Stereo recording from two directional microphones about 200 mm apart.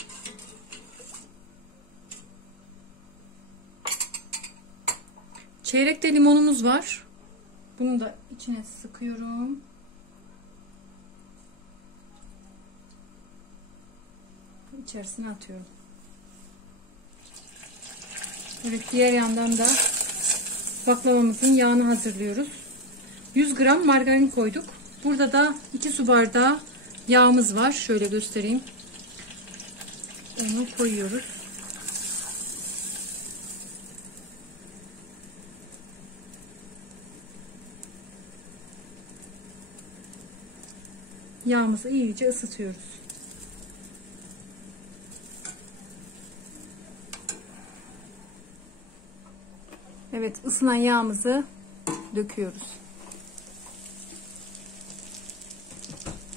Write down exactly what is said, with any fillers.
Çeyrek de limonumuz var. Bunu da içine sıkıyorum. İçerisine atıyorum. Evet, diğer yandan da baklavamızın yağını hazırlıyoruz. yüz gram margarin koyduk. Burada da iki su bardağı yağımız var. Şöyle göstereyim. Onu koyuyoruz. Yağımızı iyice ısıtıyoruz. Evet, ısınan yağımızı döküyoruz.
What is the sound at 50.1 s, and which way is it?
A woman's voice, 10° right (ahead or behind).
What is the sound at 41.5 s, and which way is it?
Speech, 65° right (ahead or behind).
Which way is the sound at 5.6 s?
60° right (ahead or behind).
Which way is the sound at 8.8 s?
50° right (ahead or behind).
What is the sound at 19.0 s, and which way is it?
Speech, 60° right (ahead or behind).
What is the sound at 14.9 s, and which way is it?
Speech, 60° right (ahead or behind).